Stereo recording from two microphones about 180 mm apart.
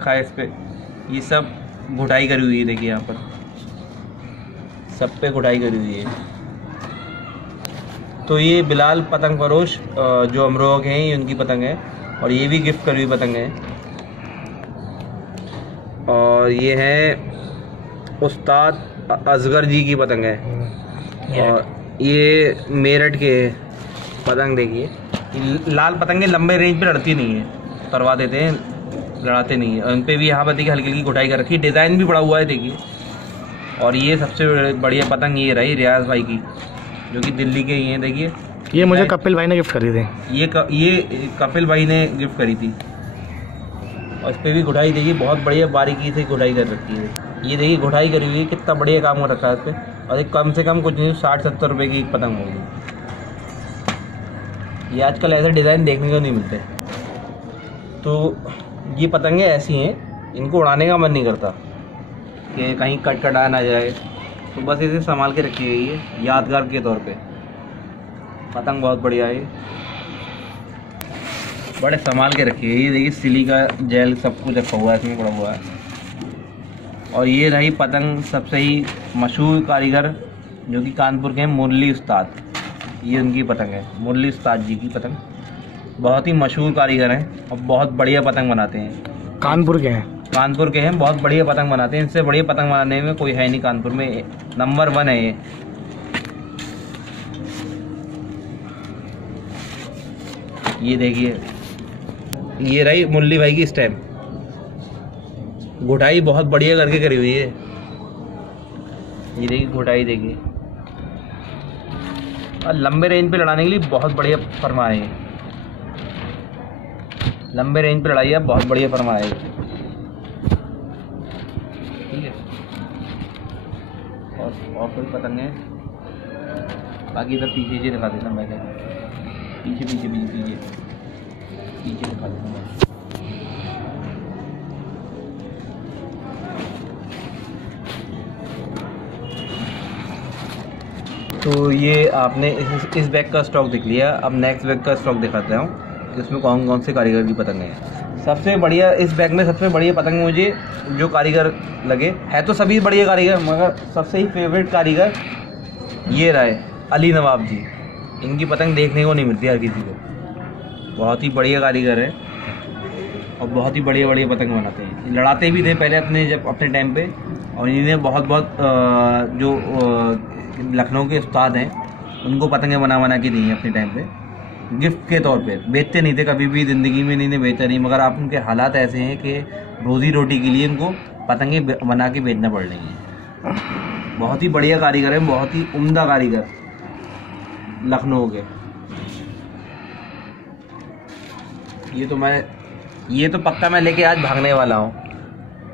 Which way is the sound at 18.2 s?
45° right (ahead or behind).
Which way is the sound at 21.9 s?
65° right (ahead or behind).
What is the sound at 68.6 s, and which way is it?
A man's voice, 15° right (ahead or behind).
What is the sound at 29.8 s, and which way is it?
Speech, 35° right (ahead or behind).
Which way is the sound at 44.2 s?
30° right (ahead or behind).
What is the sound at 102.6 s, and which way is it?
A man's voice, 60° right (ahead or behind).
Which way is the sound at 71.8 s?
45° right (ahead or behind).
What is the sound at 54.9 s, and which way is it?
A man's voice, 30° right (ahead or behind).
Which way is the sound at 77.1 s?
35° right (ahead or behind).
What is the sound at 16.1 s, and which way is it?
Speech, 60° right (ahead or behind).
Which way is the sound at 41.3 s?
30° right (ahead or behind).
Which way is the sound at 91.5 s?
40° right (ahead or behind).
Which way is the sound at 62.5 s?
20° right (ahead or behind).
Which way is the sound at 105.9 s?
65° right (ahead or behind).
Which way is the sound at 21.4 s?
65° right (ahead or behind).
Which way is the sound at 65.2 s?
15° right (ahead or behind).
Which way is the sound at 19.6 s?
65° right (ahead or behind).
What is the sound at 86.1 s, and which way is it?
Speech, 35° right (ahead or behind).